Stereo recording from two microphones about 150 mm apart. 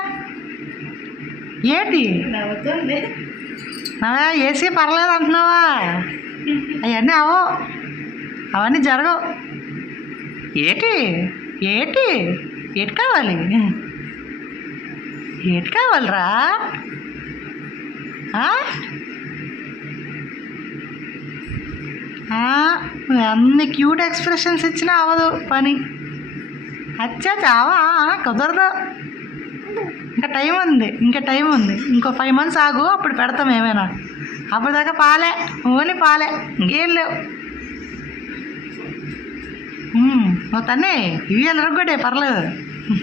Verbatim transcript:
ఏంటి ఏసీ పర్లేదు అంటున్నావా? అవన్నీ అవో, అవన్నీ జరగవు. ఏంటి ఏంటి ఏటి కావాలి? ఏటి కావాలరా? అన్ని క్యూట్ ఎక్స్ప్రెషన్స్ ఇచ్చినా అవ్వదు పని. అచ్చా చావా, కుదరదు. ఇంకా టైం ఉంది, ఇంకా టైం ఉంది. ఇంకో ఫైవ్ మంత్స్ ఆగు, అప్పుడు పెడతాం ఏమైనా. అప్పటిదాకా పాలే, ఓన్లీ పాలే, ఇంకేం లేవు. నువ్వు తన్నే ఇవి ఎలరగొట్టే పర్లేదు.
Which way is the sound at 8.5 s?
Centre (ahead or behind).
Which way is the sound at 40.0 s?
10° left (ahead or behind).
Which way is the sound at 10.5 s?
Centre (ahead or behind).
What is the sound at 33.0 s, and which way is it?
A man's voice, centre (ahead or behind).